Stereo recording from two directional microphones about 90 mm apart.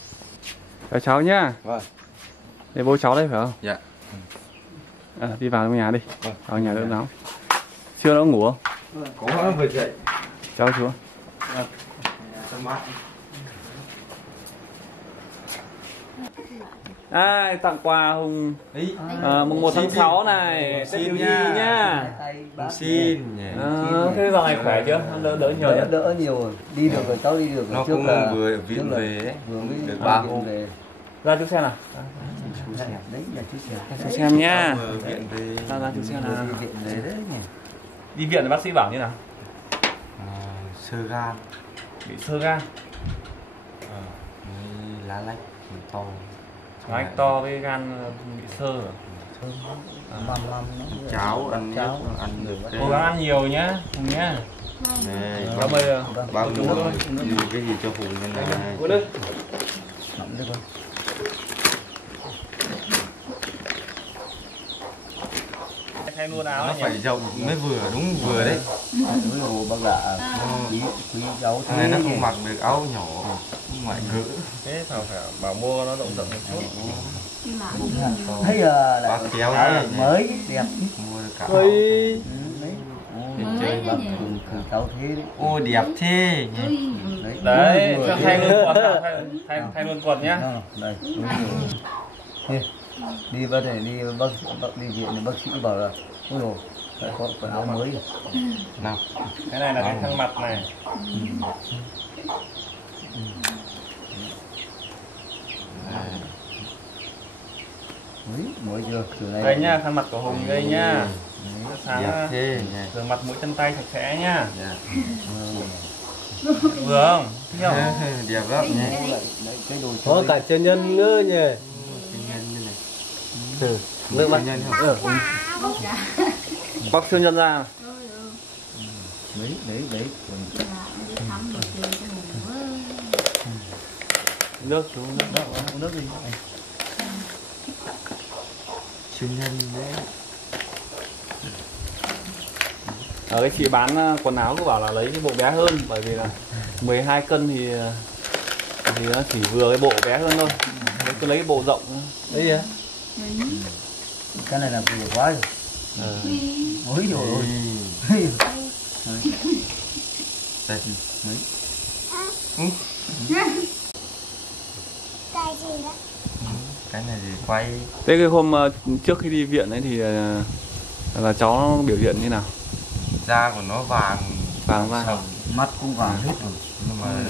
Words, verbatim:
Chào cháu nhá. Vâng. Để bố cháu đây phải không? Dạ. À, đi vào trong nhà đi. Vâng. Vào nhà đỡ nóng. Chưa nó ngủ không? Vâng. Có vừa dậy. Cháu xuống. Vâng. À, tặng quà Hùng à, mùng một tháng sáu này, xin nha nhá. Xin. À, thế giờ này khỏe chưa? Đỡ đỡ nhiều đỡ, đỡ nhiều rồi. Đi được rồi, cháu đi được rồi. Nó trước cũng là vừa viện về đấy. Vừa mới được ba hôm về. Ra chú xem nào. Chú xem. Đấy là chú xem. Chú xem nhá. Viện về. Ra ra chú xem nào. Đi viện về đấy nhỉ. Đi viện thì bác sĩ bảo như nào? À, sơ gan. Bị sơ gan. Ờ, lá lách to. Lách to với gan bị sơ rồi. À, cháo ăn cháo ăn được. Cố gắng ăn nhiều nhá, Hùng nhá. Này, có bây giờ bác mua cái gì cho Hùng nên là cô Đức. Thay luôn áo nó phải rộng mới vừa, đúng vừa đấy. Với hồ bác lạ quý quý cháu thế này nó không mặc được áo nhỏ ngoại ngữ. Thế phải phải bảo mua nó rộng rộng một chút. Thấy là bác kéo là mới đẹp. Mua được cả. Ôi. Chơi bác cùng cháu thế đấy. Ô đẹp thế. Đấy, cho thay luôn quần nào, thay thay luôn quần nhá. Đây. Đi bác này đi bác bác đi viện thì bác sĩ bảo là ôi đồ có quần áo mới rồi. Nào cái này là cái khăn mặt này. Mới mới chưa từ này đây nhá, khăn mặt của Hùng đây nhá. Sáng rửa mặt mũi chân tay sạch sẽ nhá. Vừa không? Đẹp lắm nhỉ. Có cả chân nhân nữa nhỉ. Ừ, nước mắt nhân ừ. Bóc siêu nhân ra. Đấy, đấy, đấy. Nước chú nước đó, uống nước gì? Siêu nhân đấy. Ở cái chị bán quần áo cứ bảo là lấy cái bộ bé hơn, bởi vì là mười hai cân thì thì nó chỉ vừa cái bộ bé hơn thôi. Cứ lấy cái bộ rộng. Đấy gì? Ừ. Cái này là vừa quá rồi. Ừ. Ôi dồi ôi. Đây mấy. Ừ. Cái gì đó? Cái này thì quay. Thế cái hôm trước khi đi viện ấy thì là cháu nó biểu hiện như nào? Da của nó vàng vàng vàng, mắt cũng vàng hết rồi. Nhưng mà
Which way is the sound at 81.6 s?
45° left (ahead or behind).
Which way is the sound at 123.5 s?
70° left (ahead or behind).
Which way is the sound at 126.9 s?
25° right (ahead or behind).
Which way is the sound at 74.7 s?
20° right (ahead or behind).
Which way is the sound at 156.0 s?
25° right (ahead or behind).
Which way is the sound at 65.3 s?
20° left (ahead or behind).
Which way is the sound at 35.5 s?
20° right (ahead or behind).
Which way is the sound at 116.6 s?
20° right (ahead or behind).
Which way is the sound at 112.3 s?
20° left (ahead or behind).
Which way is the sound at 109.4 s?
20° right (ahead or behind).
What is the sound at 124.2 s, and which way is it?
Speech, 25° left (ahead or behind).